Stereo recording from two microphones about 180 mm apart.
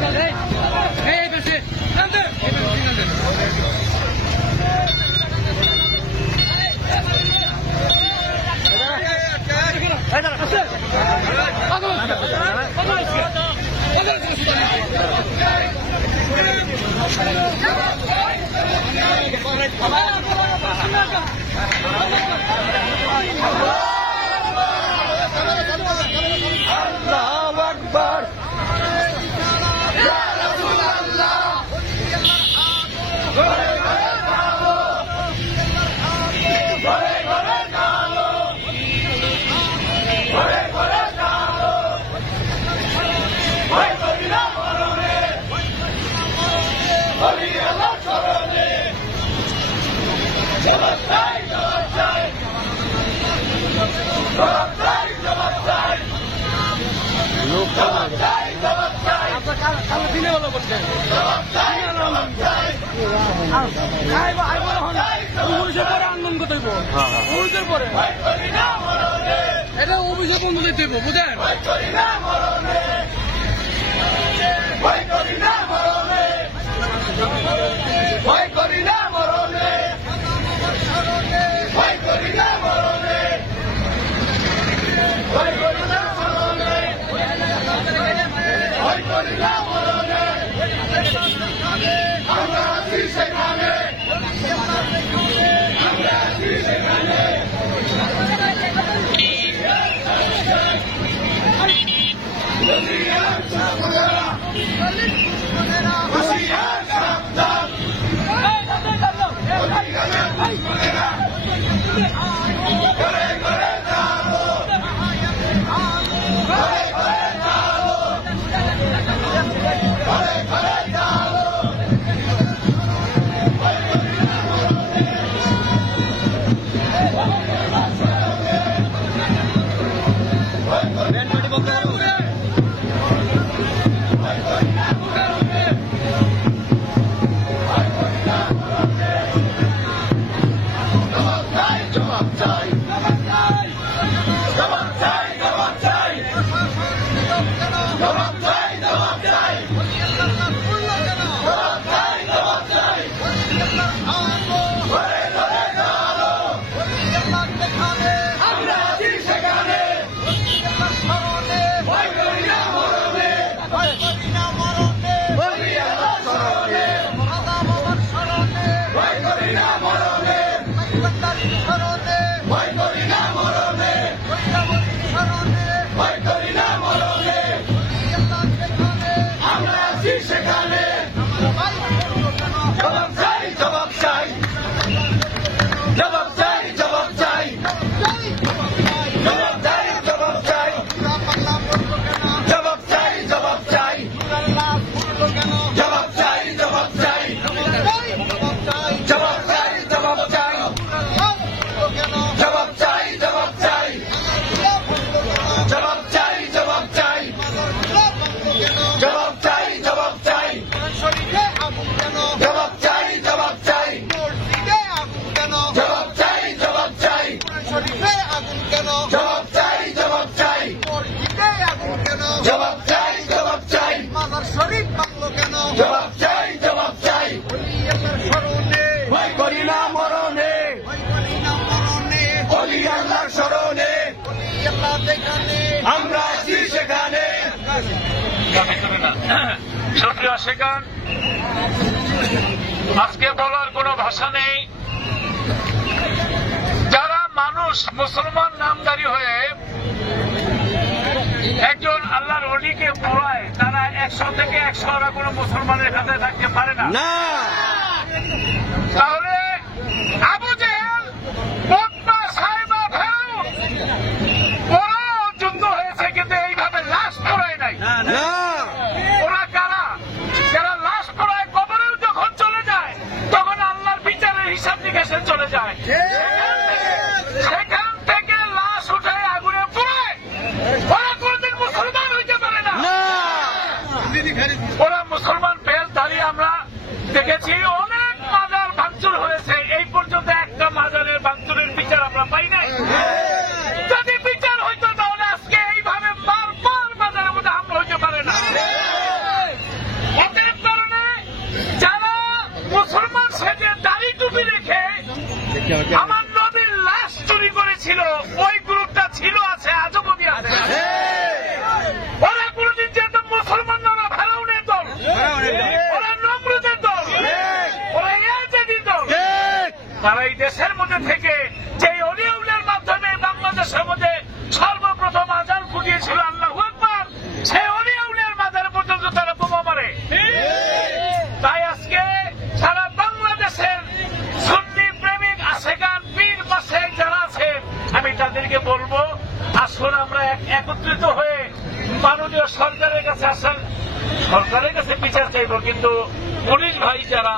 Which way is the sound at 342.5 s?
10° right (ahead or behind).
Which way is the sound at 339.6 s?
Centre (ahead or behind).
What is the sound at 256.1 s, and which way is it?
A man's voice, 5° left (ahead or behind).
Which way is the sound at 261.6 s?
5° right (ahead or behind).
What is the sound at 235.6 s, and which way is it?
Music, 10° right (ahead or behind).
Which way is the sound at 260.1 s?
Centre (ahead or behind).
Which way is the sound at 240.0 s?
Centre (ahead or behind).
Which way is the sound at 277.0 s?
60° left (ahead or behind).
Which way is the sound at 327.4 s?
Centre (ahead or behind).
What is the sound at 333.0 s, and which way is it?
Vehicle, centre (ahead or behind).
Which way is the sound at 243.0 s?
Centre (ahead or behind).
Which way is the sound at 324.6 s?
Centre (ahead or behind).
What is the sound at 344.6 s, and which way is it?
Vehicle, 10° right (ahead or behind).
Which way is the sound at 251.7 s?
5° left (ahead or behind).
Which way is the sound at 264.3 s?
Centre (ahead or behind).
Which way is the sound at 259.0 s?
5° right (ahead or behind).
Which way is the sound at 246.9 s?
5° right (ahead or behind).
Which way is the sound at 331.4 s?
Centre (ahead or behind).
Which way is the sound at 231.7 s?
10° right (ahead or behind).